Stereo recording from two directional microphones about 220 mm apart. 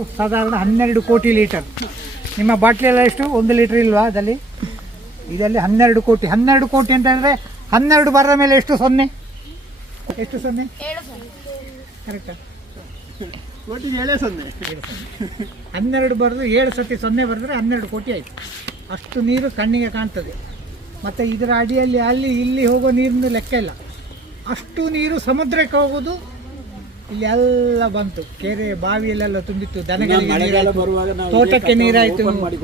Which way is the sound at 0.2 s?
10° right (ahead or behind).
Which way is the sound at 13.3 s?
20° right (ahead or behind).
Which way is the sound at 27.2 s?
55° right (ahead or behind).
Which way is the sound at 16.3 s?
55° right (ahead or behind).